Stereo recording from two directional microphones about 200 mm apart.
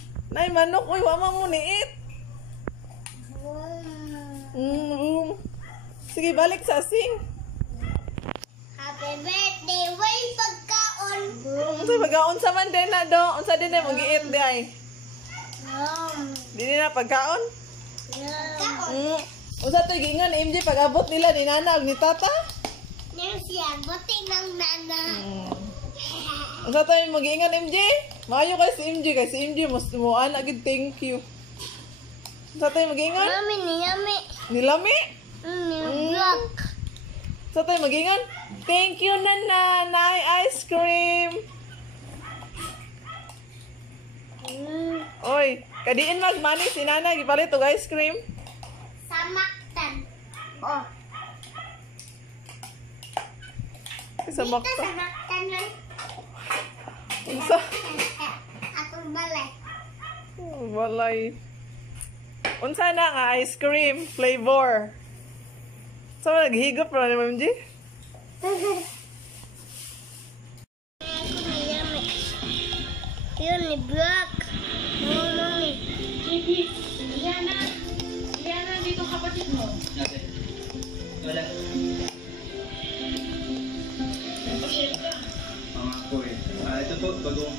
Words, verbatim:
Nay manok, uy, wa man mo niit. Mm, um. Sige, balik sa sing. Happy birthday, way pagkaon. Unsa pagkaon sa man din na do? Unsa din na mag-iit di ay? Um. Dili na pagkaon? Yeah. Mm. Unsa to gingon M J pag-abot nila ni nana ug ni tata? Nya siya boting ng nana. Mm. Unsa to mag-ingon M J? Maayo kay si M J kay si M J mas mo ana gid thank you. Unsa to mag-ingon? Mami nilami. Nilami? Mm. Unsa to mag-ingon? Thank you nana, nay ice cream. Mm. Oy, kadiin magmani si nana gipalit og ice cream. Samaktan. Oh. Samaktan. Dito samaktan lang. Isa. Atong balay. Oh, balay. Unsa na nga ice cream flavor? Sa so, naghigop ra ni Ma'am G? Yun ni Black. Oh, mami. Liana. Liana, dito kapatid mo. Okay. Wala. Pangako eh. Ah, ito po, bagong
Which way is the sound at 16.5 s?
20° left (ahead or behind).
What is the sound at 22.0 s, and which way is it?
A woman's voice, 25° left (ahead or behind).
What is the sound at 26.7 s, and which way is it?
A woman's voice, 30° left (ahead or behind).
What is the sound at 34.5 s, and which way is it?
A woman's voice, 30° left (ahead or behind).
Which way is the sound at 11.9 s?
25° left (ahead or behind).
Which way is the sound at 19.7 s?
25° left (ahead or behind).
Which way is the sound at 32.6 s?
30° left (ahead or behind).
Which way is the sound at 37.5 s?
25° left (ahead or behind).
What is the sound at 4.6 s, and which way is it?
Speech, 35° left (ahead or behind).